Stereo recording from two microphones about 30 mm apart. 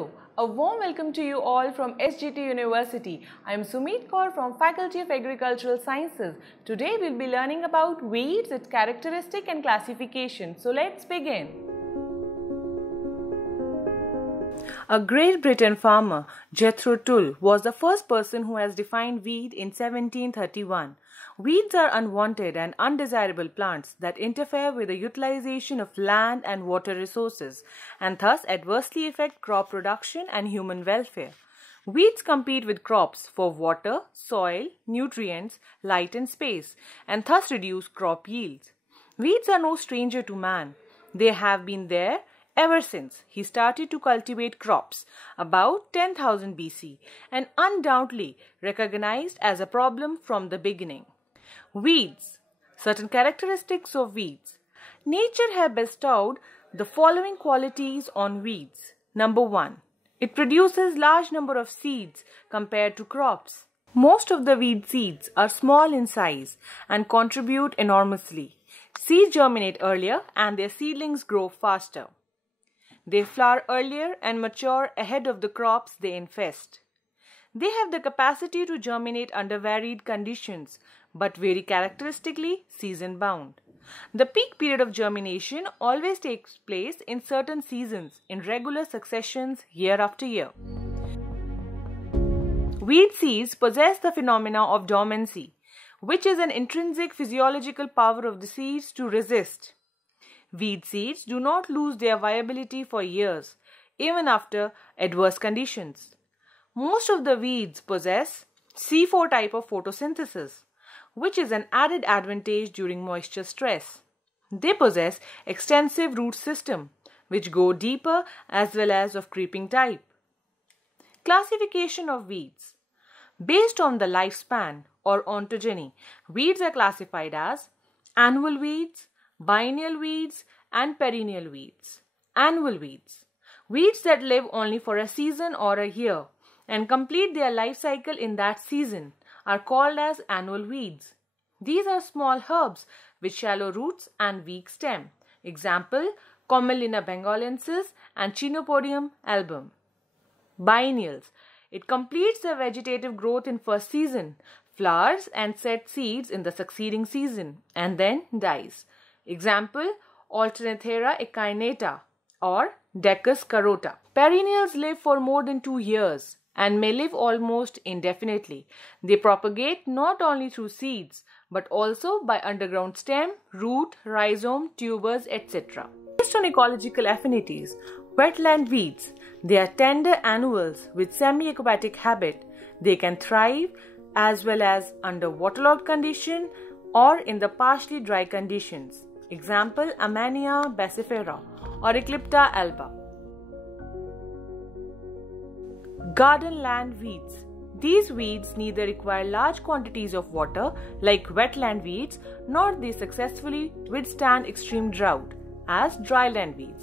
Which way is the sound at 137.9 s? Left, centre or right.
Left.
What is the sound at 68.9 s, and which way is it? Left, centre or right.
A woman's voice, left.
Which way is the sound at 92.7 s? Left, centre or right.
Left.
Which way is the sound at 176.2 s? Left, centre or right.
Left.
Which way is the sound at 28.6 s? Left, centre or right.
Left.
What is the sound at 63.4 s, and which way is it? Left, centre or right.
A woman's voice, left.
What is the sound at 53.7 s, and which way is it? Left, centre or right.
A woman's voice, left.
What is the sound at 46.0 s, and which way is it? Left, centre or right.
A woman's voice, left.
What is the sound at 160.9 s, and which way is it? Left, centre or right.
Speech, left.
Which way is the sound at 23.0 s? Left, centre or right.
Left.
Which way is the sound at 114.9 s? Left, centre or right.
Left.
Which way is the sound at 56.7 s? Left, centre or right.
Left.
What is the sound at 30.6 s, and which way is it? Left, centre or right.
A woman's voice, left.